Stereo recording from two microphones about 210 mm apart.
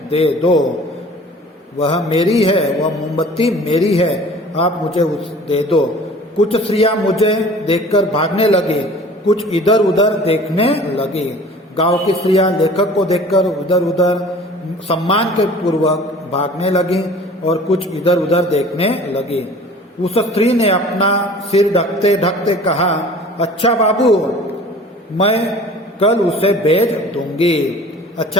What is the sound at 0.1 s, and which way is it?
A man's voice, 30° left (ahead or behind).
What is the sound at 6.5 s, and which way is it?
A man's voice, 30° left (ahead or behind).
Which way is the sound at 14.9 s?
25° left (ahead or behind).